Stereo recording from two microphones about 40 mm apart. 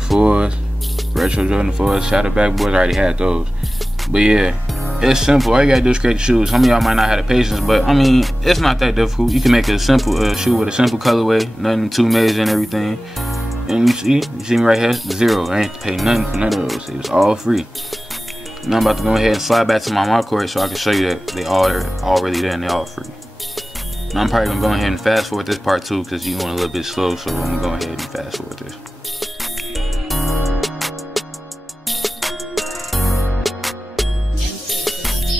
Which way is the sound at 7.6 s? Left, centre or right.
Centre.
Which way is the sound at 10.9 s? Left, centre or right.
Centre.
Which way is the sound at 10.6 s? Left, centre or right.
Centre.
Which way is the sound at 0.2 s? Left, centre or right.
Right.